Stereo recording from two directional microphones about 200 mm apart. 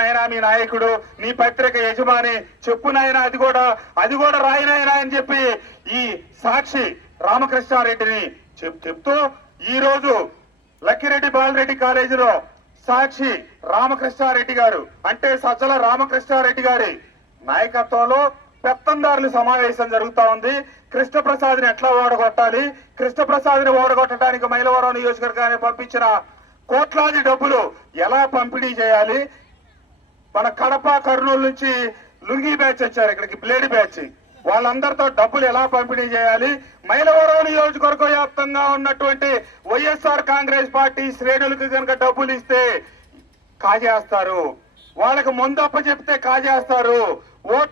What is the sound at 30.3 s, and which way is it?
A man's voice, 15° right (ahead or behind).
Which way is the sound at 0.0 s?
15° right (ahead or behind).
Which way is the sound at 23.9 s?
15° right (ahead or behind).